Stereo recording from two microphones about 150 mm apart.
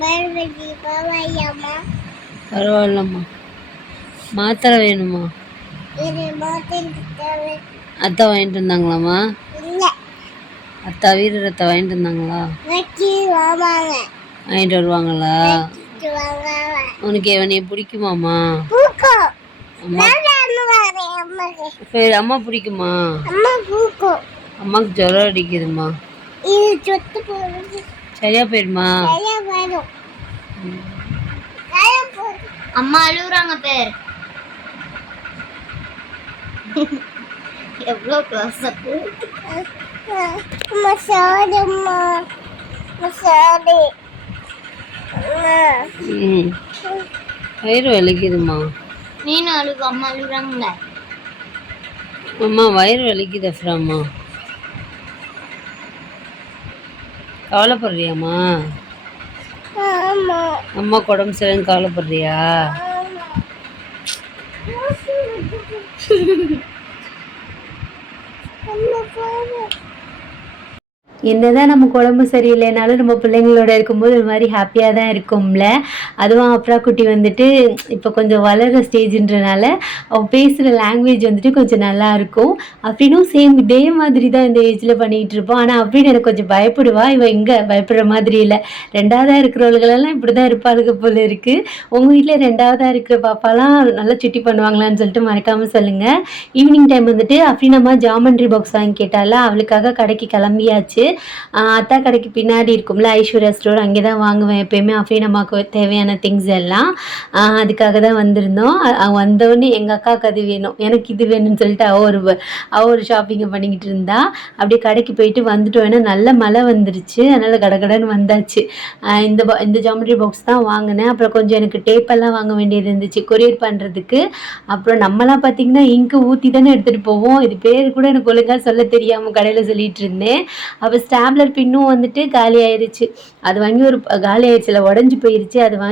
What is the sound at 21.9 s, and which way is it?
Speech, 20° left (ahead or behind).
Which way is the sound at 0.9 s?
40° left (ahead or behind).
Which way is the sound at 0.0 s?
35° left (ahead or behind).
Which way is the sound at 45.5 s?
90° left.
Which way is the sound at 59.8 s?
25° left (ahead or behind).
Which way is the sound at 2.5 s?
30° left (ahead or behind).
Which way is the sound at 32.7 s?
Centre (ahead or behind).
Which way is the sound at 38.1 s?
15° right (ahead or behind).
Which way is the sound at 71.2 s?
15° right (ahead or behind).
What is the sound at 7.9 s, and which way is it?
A child's voice, 30° left (ahead or behind).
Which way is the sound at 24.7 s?
10° left (ahead or behind).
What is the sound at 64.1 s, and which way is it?
Vehicle, 25° left (ahead or behind).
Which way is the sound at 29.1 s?
35° left (ahead or behind).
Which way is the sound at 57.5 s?
25° left (ahead or behind).